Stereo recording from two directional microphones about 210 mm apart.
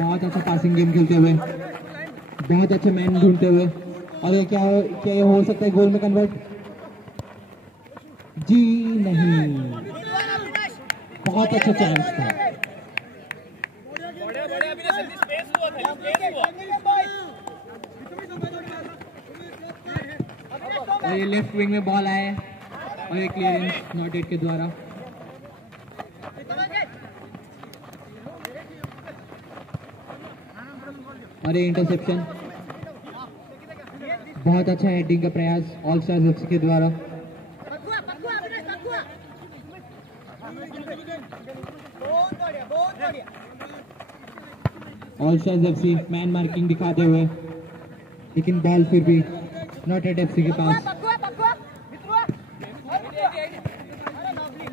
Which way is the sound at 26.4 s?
55° left (ahead or behind).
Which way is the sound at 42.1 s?
55° left (ahead or behind).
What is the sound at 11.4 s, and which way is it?
Speech, 45° left (ahead or behind).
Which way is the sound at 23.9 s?
55° left (ahead or behind).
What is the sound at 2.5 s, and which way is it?
Speech, 55° left (ahead or behind).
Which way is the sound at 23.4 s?
50° left (ahead or behind).